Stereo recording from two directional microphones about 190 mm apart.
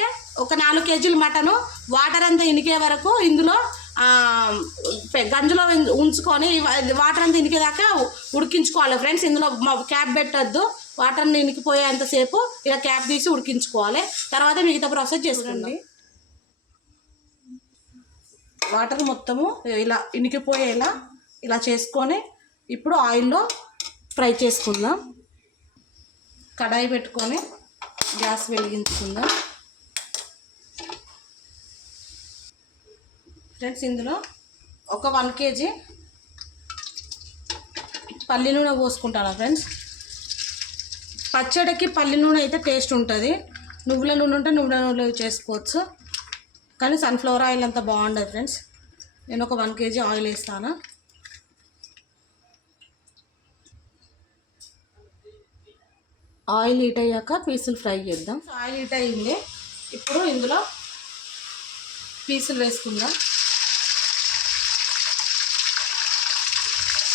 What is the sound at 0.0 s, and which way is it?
A woman's voice, 40° left (ahead or behind).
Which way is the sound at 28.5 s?
40° left (ahead or behind).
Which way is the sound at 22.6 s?
50° left (ahead or behind).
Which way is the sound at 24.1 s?
25° left (ahead or behind).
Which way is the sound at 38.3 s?
55° left (ahead or behind).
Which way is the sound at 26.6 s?
45° left (ahead or behind).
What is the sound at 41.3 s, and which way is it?
Speech, 55° left (ahead or behind).